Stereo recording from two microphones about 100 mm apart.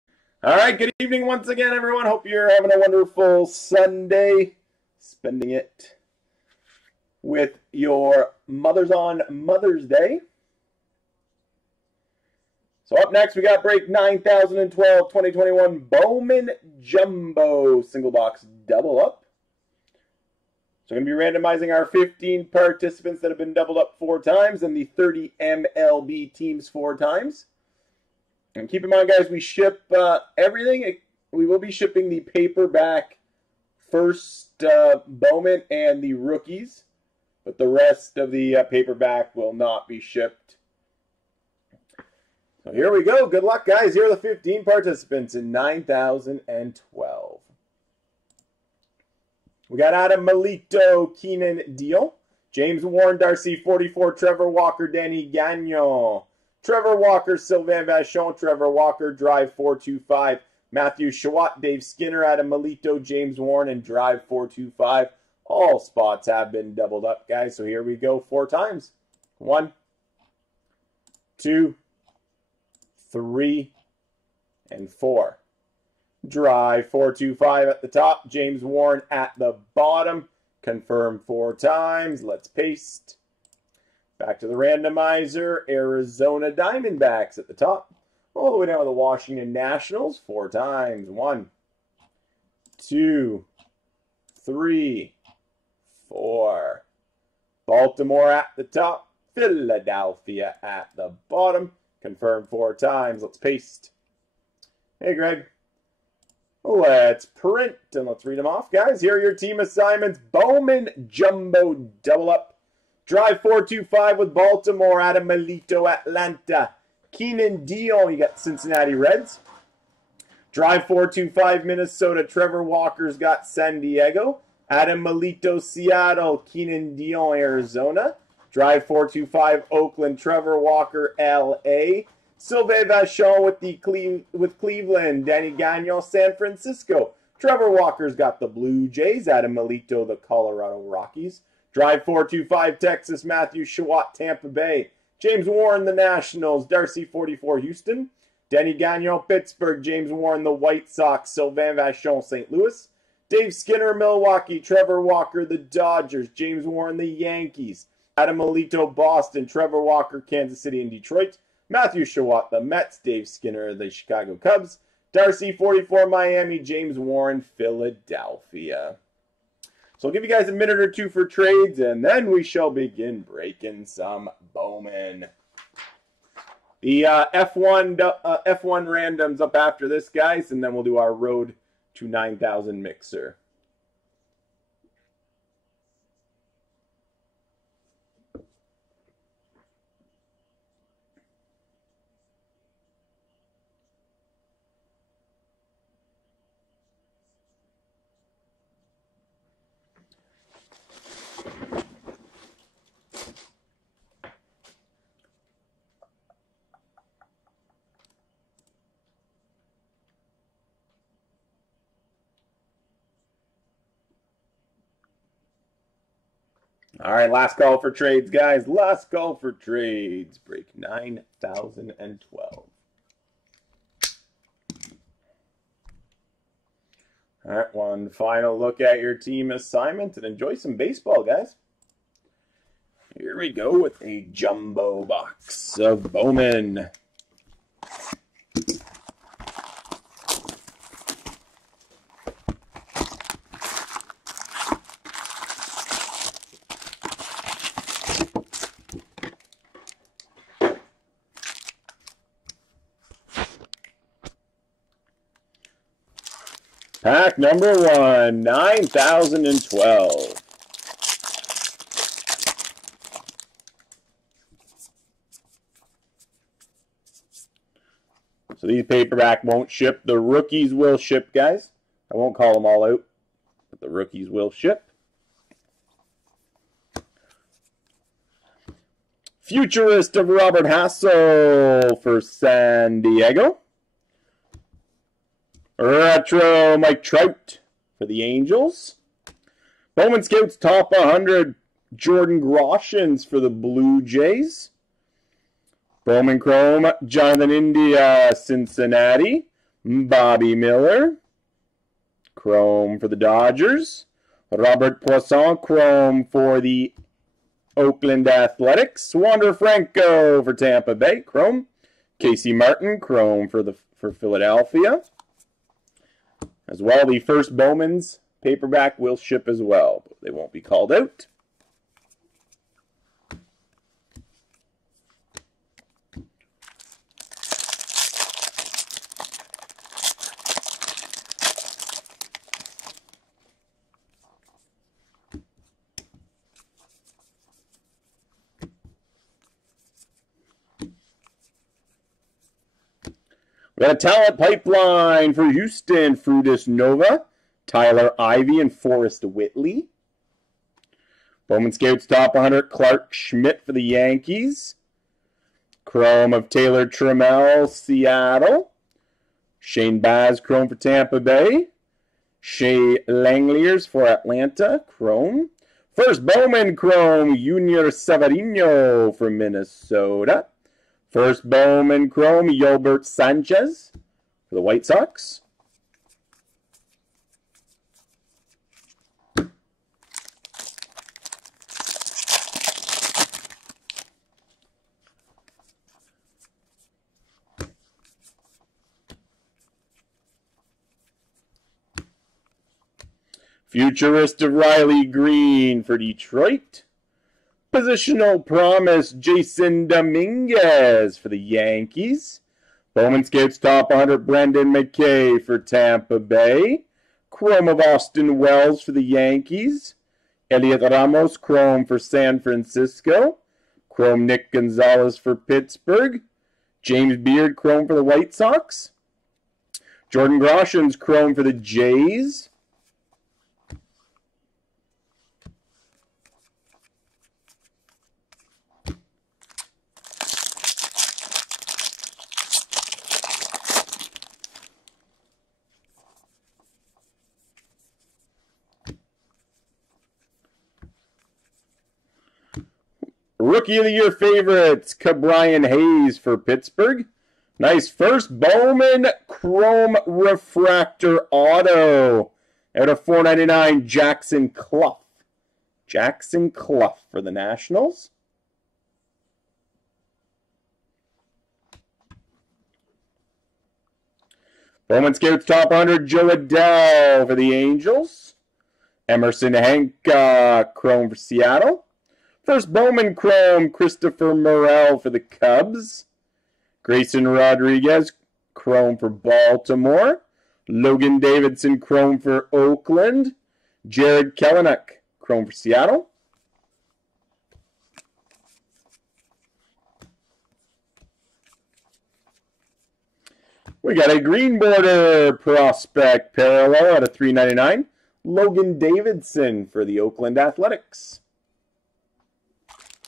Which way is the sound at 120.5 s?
30° right (ahead or behind).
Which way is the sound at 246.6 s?
5° left (ahead or behind).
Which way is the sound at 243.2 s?
10° right (ahead or behind).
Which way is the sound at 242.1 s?
5° right (ahead or behind).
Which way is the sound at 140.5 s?
25° right (ahead or behind).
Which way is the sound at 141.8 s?
20° right (ahead or behind).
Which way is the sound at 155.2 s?
35° right (ahead or behind).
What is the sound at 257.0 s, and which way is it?
Speech, 15° right (ahead or behind).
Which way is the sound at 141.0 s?
35° right (ahead or behind).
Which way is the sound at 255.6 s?
Centre (ahead or behind).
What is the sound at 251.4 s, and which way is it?
Crunch, centre (ahead or behind).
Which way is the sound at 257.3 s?
Centre (ahead or behind).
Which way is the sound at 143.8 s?
30° right (ahead or behind).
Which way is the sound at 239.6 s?
Centre (ahead or behind).